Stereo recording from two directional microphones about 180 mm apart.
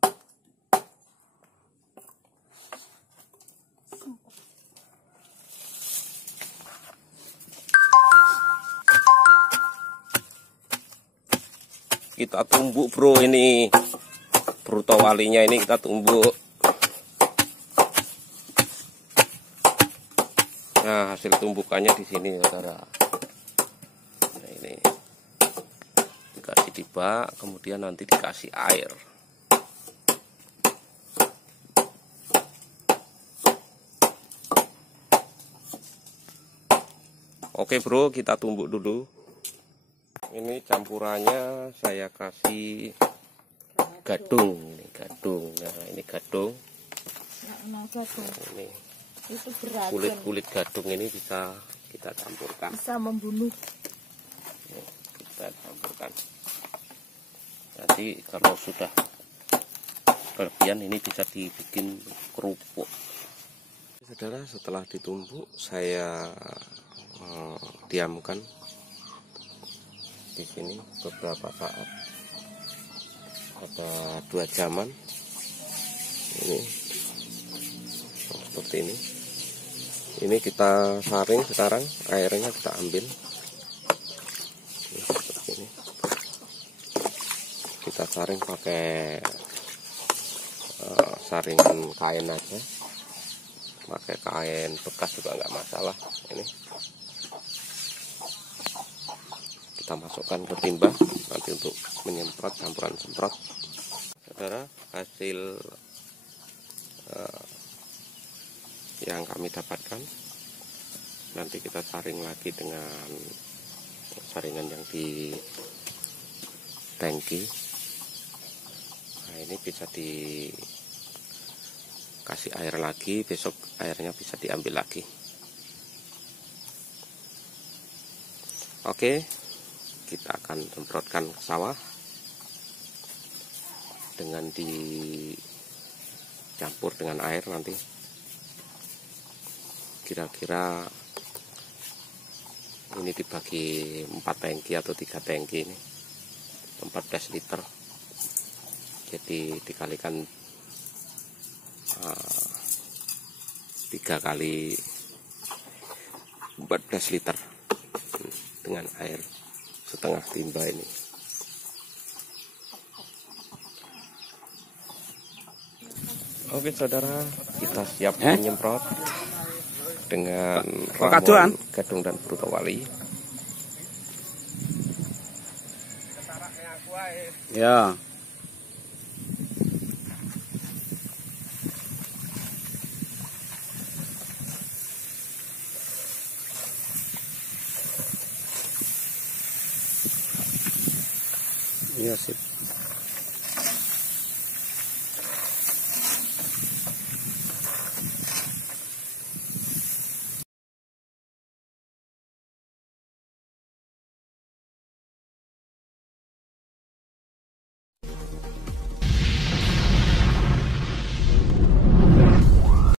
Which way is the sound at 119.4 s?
Centre (ahead or behind).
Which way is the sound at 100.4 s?
30° right (ahead or behind).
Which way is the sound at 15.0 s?
Centre (ahead or behind).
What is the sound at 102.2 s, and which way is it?
Speech, 15° left (ahead or behind).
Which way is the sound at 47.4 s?
50° left (ahead or behind).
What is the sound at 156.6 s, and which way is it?
Speech, 5° left (ahead or behind).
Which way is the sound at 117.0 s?
5° right (ahead or behind).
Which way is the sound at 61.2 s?
5° right (ahead or behind).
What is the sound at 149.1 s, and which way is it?
Speech, centre (ahead or behind).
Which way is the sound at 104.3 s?
Centre (ahead or behind).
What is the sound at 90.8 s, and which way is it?
Dishes, centre (ahead or behind).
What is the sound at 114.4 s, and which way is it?
Speech, 5° left (ahead or behind).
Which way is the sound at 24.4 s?
Centre (ahead or behind).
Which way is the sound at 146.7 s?
Centre (ahead or behind).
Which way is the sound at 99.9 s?
5° right (ahead or behind).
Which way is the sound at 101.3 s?
Centre (ahead or behind).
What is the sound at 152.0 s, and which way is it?
Speech, centre (ahead or behind).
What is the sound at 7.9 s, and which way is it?
Music, 45° left (ahead or behind).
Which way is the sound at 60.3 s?
5° right (ahead or behind).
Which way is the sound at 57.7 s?
5° right (ahead or behind).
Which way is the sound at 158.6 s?
10° left (ahead or behind).